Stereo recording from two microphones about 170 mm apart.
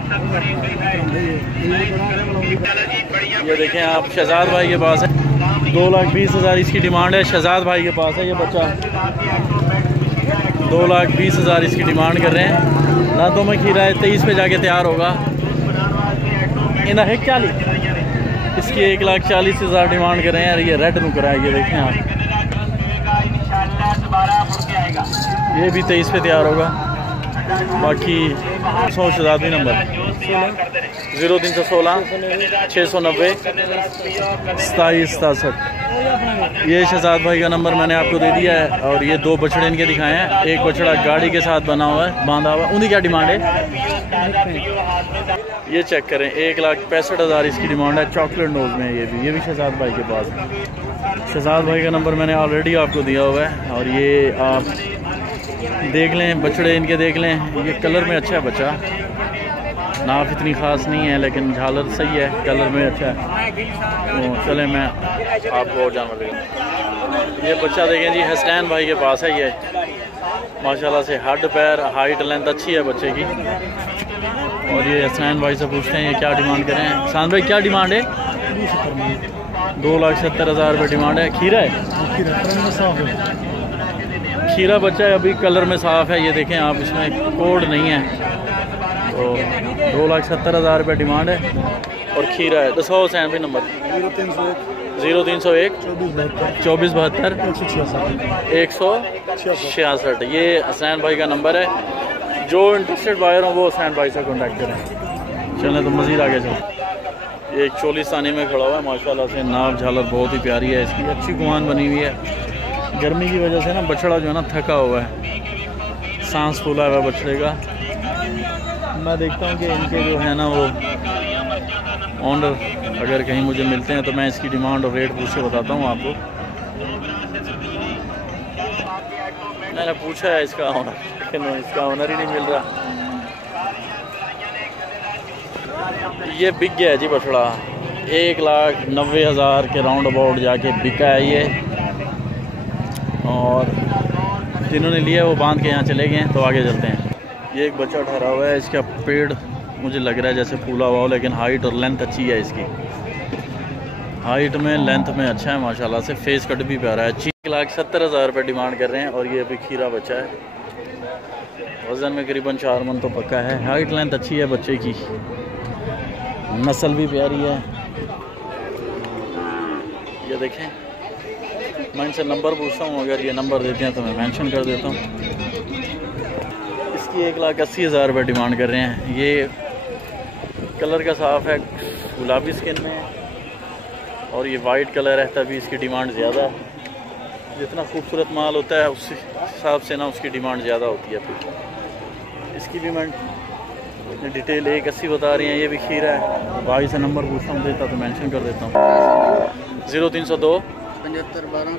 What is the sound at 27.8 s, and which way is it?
Speech, centre (ahead or behind).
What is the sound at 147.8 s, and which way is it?
Speech, 15° right (ahead or behind).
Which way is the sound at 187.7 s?
10° left (ahead or behind).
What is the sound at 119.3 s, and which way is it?
Speech, 35° left (ahead or behind).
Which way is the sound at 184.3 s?
5° right (ahead or behind).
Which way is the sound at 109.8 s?
Centre (ahead or behind).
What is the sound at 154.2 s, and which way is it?
Speech, centre (ahead or behind).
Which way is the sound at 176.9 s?
15° left (ahead or behind).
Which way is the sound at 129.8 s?
Centre (ahead or behind).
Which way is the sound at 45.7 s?
5° right (ahead or behind).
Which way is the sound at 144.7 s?
10° left (ahead or behind).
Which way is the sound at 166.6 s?
15° left (ahead or behind).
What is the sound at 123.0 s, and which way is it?
Speech, centre (ahead or behind).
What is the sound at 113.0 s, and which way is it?
Speech, 15° left (ahead or behind).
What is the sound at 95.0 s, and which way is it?
Speech, centre (ahead or behind).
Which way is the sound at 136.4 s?
Centre (ahead or behind).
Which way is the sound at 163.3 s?
20° left (ahead or behind).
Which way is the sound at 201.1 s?
60° left (ahead or behind).